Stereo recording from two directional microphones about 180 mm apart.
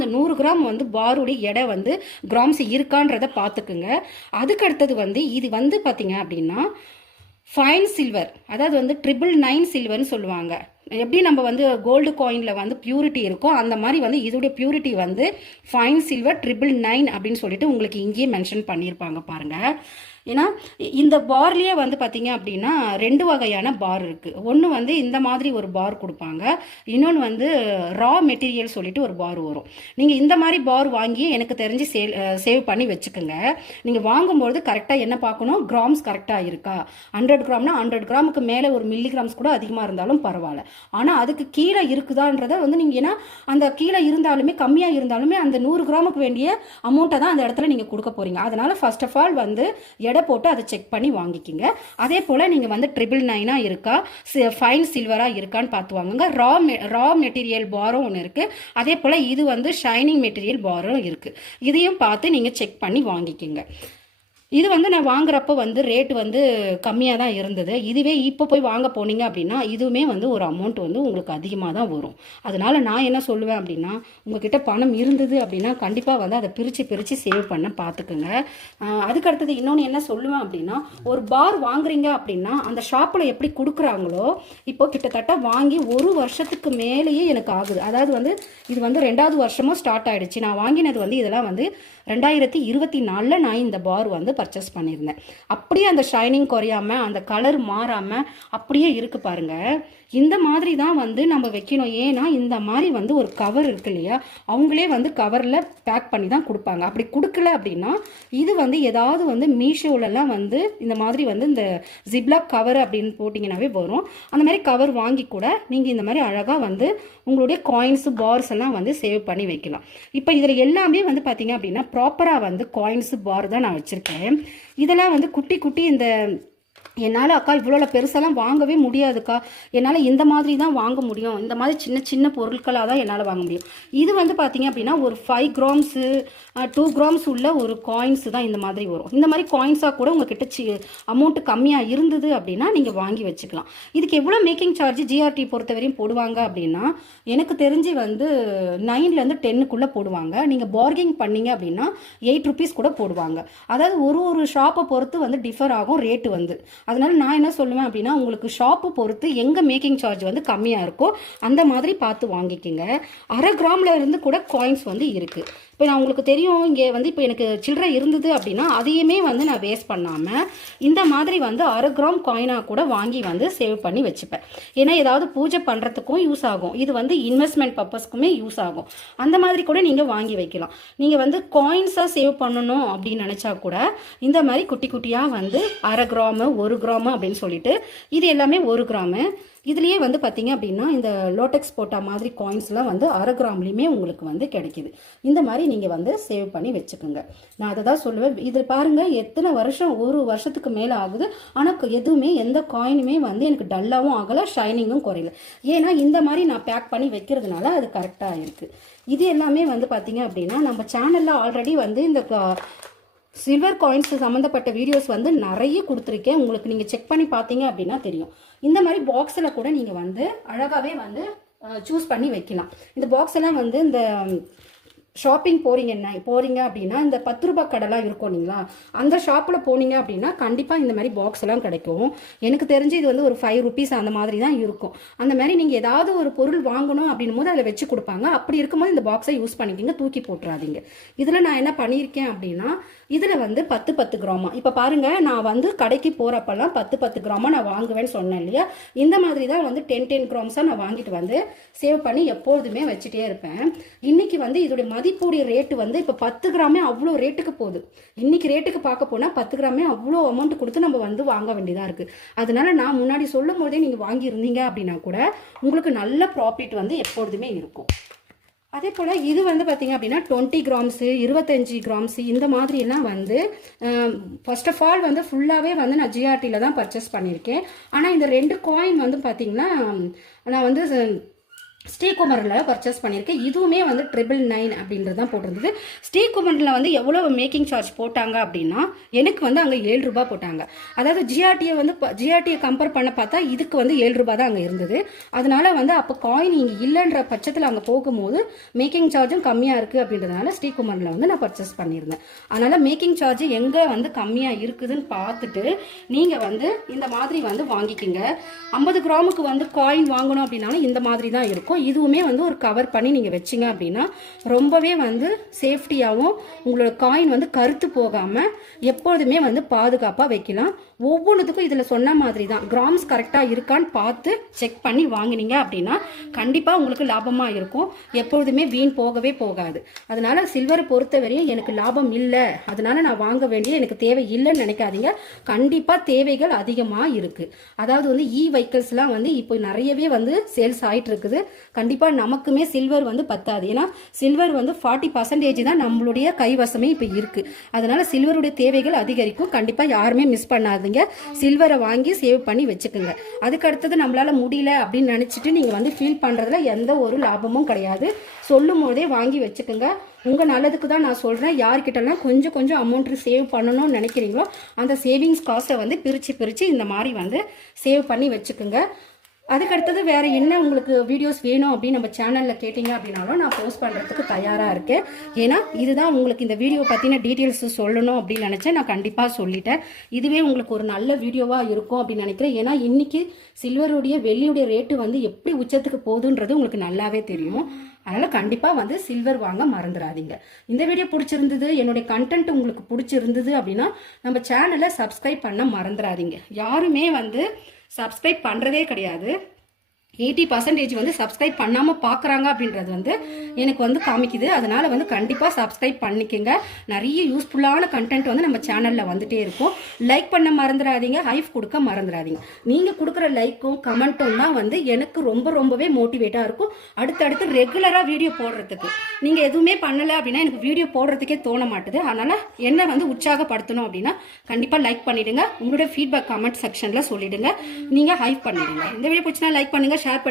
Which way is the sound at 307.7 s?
55° left (ahead or behind).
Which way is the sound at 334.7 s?
70° left (ahead or behind).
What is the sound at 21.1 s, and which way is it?
A woman's voice, 10° left (ahead or behind).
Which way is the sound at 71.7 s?
40° left (ahead or behind).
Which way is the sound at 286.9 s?
45° left (ahead or behind).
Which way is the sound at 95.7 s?
45° left (ahead or behind).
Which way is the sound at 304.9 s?
30° left (ahead or behind).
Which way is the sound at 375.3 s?
50° left (ahead or behind).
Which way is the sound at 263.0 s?
55° left (ahead or behind).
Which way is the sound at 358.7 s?
45° left (ahead or behind).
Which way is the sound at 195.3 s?
35° left (ahead or behind).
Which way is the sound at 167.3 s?
50° left (ahead or behind).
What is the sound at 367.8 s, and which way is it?
A woman's voice, 60° left (ahead or behind).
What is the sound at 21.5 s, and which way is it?
A woman's voice, 35° left (ahead or behind).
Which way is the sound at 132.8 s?
35° left (ahead or behind).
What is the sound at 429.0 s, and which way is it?
A woman's voice, 45° left (ahead or behind).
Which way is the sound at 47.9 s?
30° left (ahead or behind).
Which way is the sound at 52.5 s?
55° left (ahead or behind).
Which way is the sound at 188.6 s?
15° left (ahead or behind).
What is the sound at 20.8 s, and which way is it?
Speech, 30° left (ahead or behind).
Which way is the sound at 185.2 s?
30° left (ahead or behind).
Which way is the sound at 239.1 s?
55° left (ahead or behind).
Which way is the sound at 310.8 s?
60° left (ahead or behind).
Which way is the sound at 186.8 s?
30° left (ahead or behind).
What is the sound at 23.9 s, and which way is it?
A woman's voice, 40° left (ahead or behind).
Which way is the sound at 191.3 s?
45° left (ahead or behind).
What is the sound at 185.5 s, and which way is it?
Speech, 15° left (ahead or behind).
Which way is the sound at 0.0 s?
50° left (ahead or behind).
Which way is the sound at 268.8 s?
45° left (ahead or behind).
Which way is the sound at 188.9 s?
40° left (ahead or behind).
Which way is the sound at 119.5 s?
50° left (ahead or behind).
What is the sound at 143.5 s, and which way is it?
A woman's voice, 40° left (ahead or behind).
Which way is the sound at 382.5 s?
25° left (ahead or behind).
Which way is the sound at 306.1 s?
50° left (ahead or behind).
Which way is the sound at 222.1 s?
45° left (ahead or behind).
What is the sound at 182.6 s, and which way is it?
Speech, 30° left (ahead or behind).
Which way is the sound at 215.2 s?
50° left (ahead or behind).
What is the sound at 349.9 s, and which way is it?
A woman's voice, 75° left (ahead or behind).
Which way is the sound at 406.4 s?
60° left (ahead or behind).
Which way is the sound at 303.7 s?
55° left (ahead or behind).